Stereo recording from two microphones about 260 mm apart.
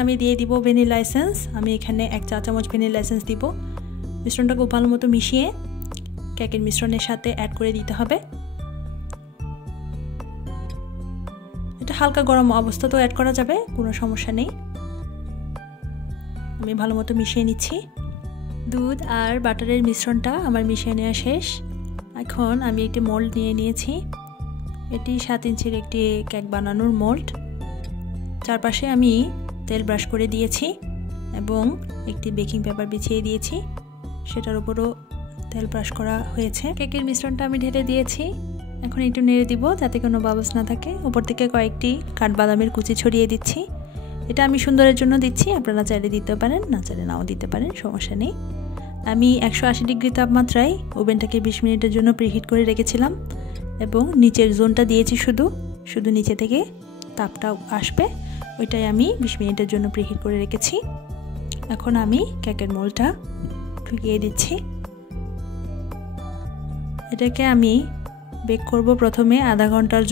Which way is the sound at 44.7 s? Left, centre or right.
Left.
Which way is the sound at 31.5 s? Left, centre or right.
Left.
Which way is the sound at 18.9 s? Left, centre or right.
Left.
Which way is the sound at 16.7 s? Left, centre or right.
Left.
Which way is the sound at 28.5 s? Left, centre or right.
Left.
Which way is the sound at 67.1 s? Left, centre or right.
Left.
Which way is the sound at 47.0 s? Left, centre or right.
Left.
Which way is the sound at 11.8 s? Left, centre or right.
Left.